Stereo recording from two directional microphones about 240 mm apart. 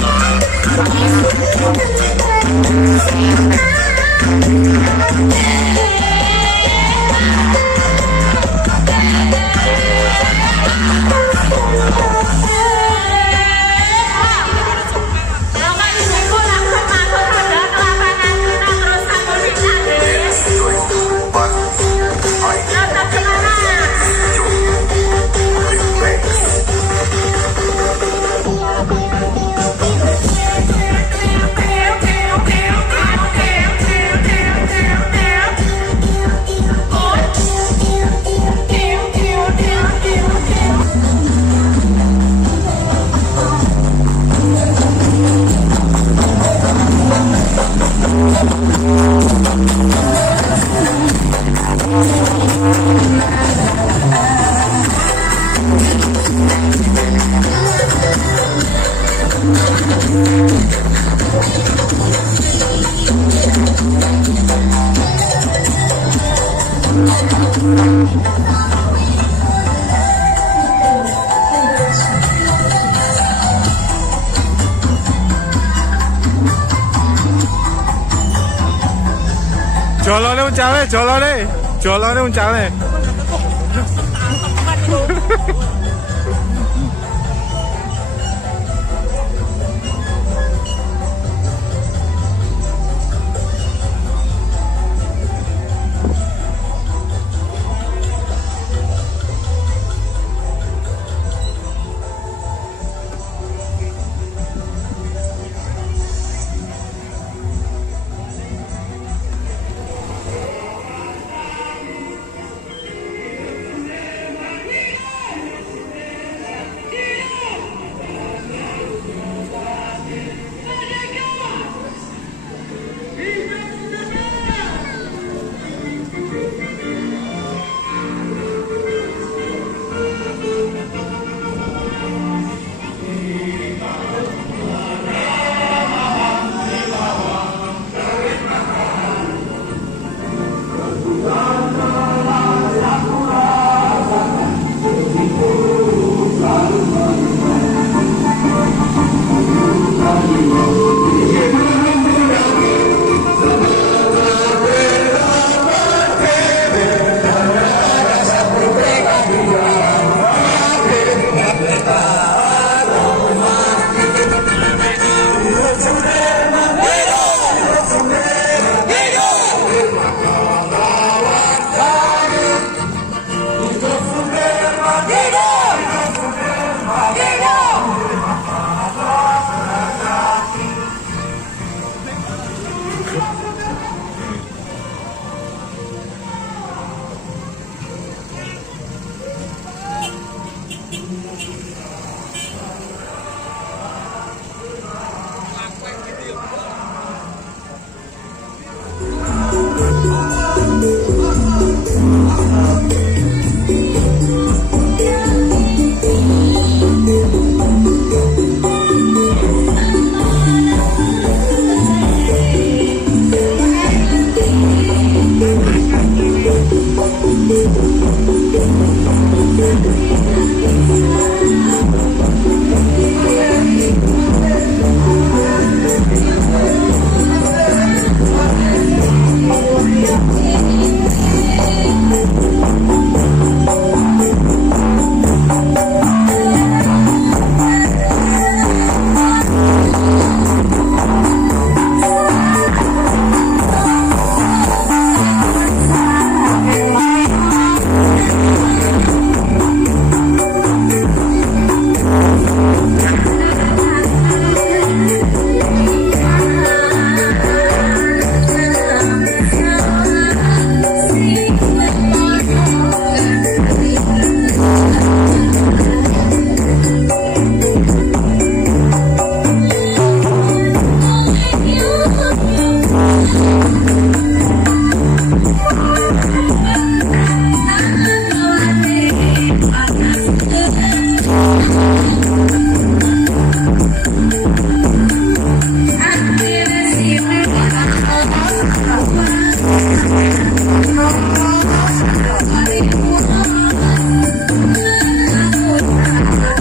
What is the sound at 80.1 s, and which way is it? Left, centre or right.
Speech, centre.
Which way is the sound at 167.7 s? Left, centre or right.
Left.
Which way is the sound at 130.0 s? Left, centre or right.
Right.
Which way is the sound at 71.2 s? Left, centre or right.
Left.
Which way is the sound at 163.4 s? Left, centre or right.
Left.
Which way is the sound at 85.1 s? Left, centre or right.
Centre.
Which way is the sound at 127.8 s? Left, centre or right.
Right.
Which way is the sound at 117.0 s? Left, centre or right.
Right.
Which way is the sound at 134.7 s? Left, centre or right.
Right.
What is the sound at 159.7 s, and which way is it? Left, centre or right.
Music, left.